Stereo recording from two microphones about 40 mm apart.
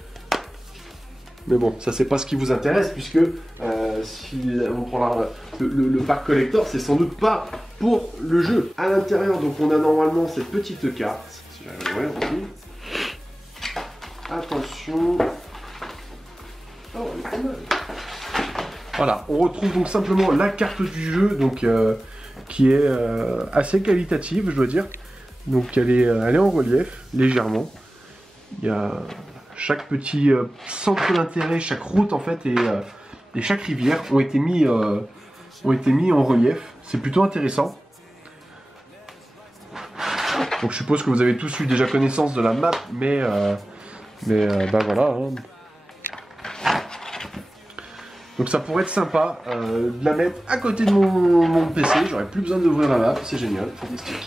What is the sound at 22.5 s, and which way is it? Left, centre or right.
Speech, right.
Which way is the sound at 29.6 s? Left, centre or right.
Right.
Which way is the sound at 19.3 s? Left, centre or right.
Centre.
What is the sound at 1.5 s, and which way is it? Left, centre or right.
Speech, centre.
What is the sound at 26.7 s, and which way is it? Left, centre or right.
Speech, right.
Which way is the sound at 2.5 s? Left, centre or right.
Centre.